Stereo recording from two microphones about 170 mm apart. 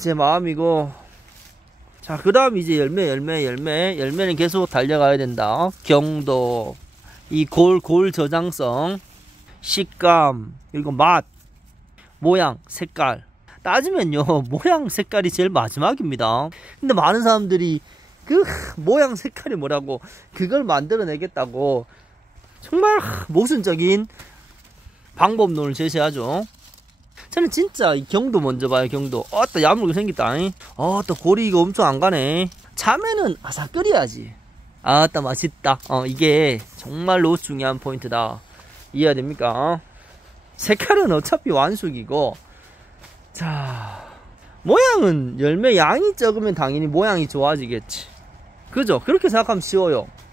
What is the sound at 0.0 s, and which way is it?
A woman's voice, 20° right (ahead or behind).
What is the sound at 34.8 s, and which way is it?
Speech, 10° right (ahead or behind).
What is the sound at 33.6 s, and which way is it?
Speech, 25° right (ahead or behind).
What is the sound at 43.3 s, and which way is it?
Speech, 10° right (ahead or behind).